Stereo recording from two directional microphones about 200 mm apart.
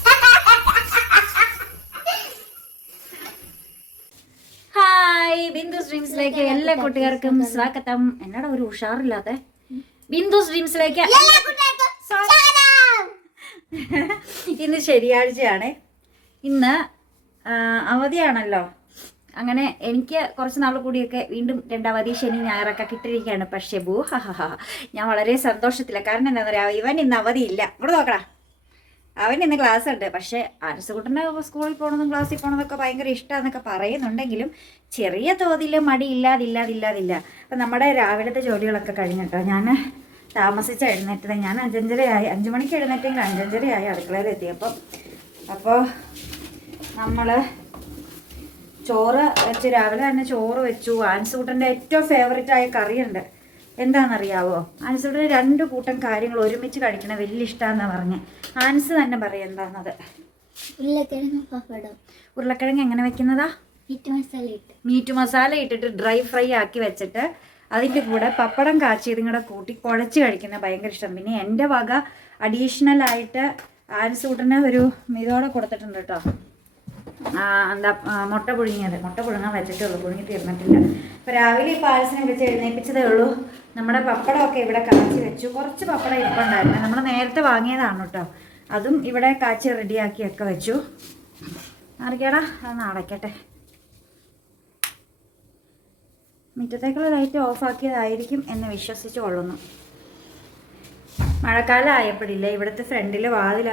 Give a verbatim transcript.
Hi, ബിന്ദുസ് ഡ്രീംസിലേക്ക് എല്ലാ കൂട്ടുകാർക്കും സ്വാഗതം. എന്നടാ ഒരു ഉഷാറില്ലാതെ? ബിന്ദുസ് ഡ്രീംസിലേക്ക് ഇന്ന് ശനിയാഴ്ചയാണ്, ഇന്ന് അവധിയാണല്ലോ. അങ്ങനെ എനിക്ക് കുറച്ച് നാൾ കൂടിയൊക്കെ വീണ്ടും രണ്ടവധി ശനി ഞായറൊക്കെ കിട്ടിയിരിക്കുകയാണ്. പക്ഷേ ബൂ ഹ ഹ ഞാൻ വളരെ സന്തോഷത്തില്ല. കാരണം എന്താണെന്ന് പറയാം, ഇവൻ ഇന്ന് അവധിയില്ല. ഇവിടെ നോക്കടാ, അവൻ ഇന്ന് ക്ലാസ് ഉണ്ട്. പക്ഷേ ആനസുകുട്ടന് സ്കൂളിൽ പോകണമെന്നും ക്ലാസ്സിൽ പോകണമെന്നൊക്കെ ഭയങ്കര ഇഷ്ടമാണെന്നൊക്കെ പറയുന്നുണ്ടെങ്കിലും ചെറിയ തോതിൽ മടി ഇല്ലാതില്ലാതില്ലാതില്ല. അപ്പം നമ്മുടെ രാവിലത്തെ ജോലികളൊക്കെ കഴിഞ്ഞിട്ടോ. ഞാൻ താമസിച്ച് എഴുന്നേറ്റത്. ഞാൻ അഞ്ചഞ്ചരയായി, അഞ്ച് മണിക്ക് എഴുന്നേറ്റെങ്കിൽ അഞ്ചഞ്ചരയായി അടുക്കളയിൽ എത്തിയപ്പം. അപ്പോൾ നമ്മൾ ചോറ് വെച്ച് രാവിലെ തന്നെ ചോറ് വെച്ചു. ആൻസൂട്ടൻ്റെ ഏറ്റവും ഫേവറേറ്റായ കറിയുണ്ട്. എന്താണെന്നറിയാവോ? ആൻസൂട്ടന് രണ്ട് കൂട്ടം കാര്യങ്ങൾ ഒരുമിച്ച് കഴിക്കണ വലിയ ഇഷ്ടമാണെന്നാണ് പറഞ്ഞ്. ആൻസ് തന്നെ പറയും എന്താണെന്നത്. ഉരുളക്കിഴങ്ങ് പപ്പടം. ഉരുളക്കിഴങ്ങ് എങ്ങനെ വെക്കുന്നതാ? മീറ്റ് മസാല ഇട്ട് മീറ്റ് മസാല ഇട്ടിട്ട് ഡ്രൈ ഫ്രൈ ആക്കി വെച്ചിട്ട് അതിൻ്റെ കൂടെ പപ്പടം കാച്ചിയതും കൂടെ കൂട്ടി കുഴച്ച് കഴിക്കുന്നത് ഭയങ്കര ഇഷ്ടം. പിന്നെ എൻ്റെ വക അഡീഷണലായിട്ട് ആൻസൂട്ടന് ഒരു ഇതോടെ കൊടുത്തിട്ടുണ്ട് കേട്ടോ. എന്താ മുട്ട പുഴുങ്ങിയത്. മുട്ട പുഴുങ്ങാൻ വെച്ചിട്ടുള്ളൂ, പുഴുങ്ങി തീർന്നിട്ടില്ല. അപ്പോൾ രാവിലെ ഈ പായസിനെ വിളിച്ച് എഴുന്നേൽപ്പിച്ചതേ ഉള്ളൂ. നമ്മുടെ പപ്പടമൊക്കെ ഇവിടെ കാച്ചി വെച്ചു. കുറച്ച് പപ്പടം ഇപ്പം ഉണ്ടായിരുന്നു, നമ്മൾ നേരത്തെ വാങ്ങിയതാണ് കേട്ടോ. അതും ഇവിടെ കാച്ചി റെഡിയാക്കിയൊക്കെ വെച്ചു. അറിയാടാ, അതൊന്ന് അടയ്ക്കട്ടെ. മുറ്റത്തേക്കുള്ള ലൈറ്റ് ഓഫാക്കിയതായിരിക്കും എന്ന് വിശ്വസിച്ച് കൊള്ളുന്നു. മഴക്കാലം ആയപ്പോഴില്ലേ, ഇവിടുത്തെ ഫ്രണ്ടിൽ വാതിൽ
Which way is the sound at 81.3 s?
10° right (ahead or behind).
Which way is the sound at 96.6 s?
15° right (ahead or behind).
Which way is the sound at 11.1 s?
15° right (ahead or behind).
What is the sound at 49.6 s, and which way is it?
A woman's voice, 10° right (ahead or behind).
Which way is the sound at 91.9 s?
15° right (ahead or behind).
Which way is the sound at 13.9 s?
Centre (ahead or behind).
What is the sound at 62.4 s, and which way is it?
A woman's voice, centre (ahead or behind).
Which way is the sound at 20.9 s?
5° right (ahead or behind).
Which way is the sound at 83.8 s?
5° left (ahead or behind).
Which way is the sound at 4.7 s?
Centre (ahead or behind).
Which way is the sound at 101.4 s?
5° right (ahead or behind).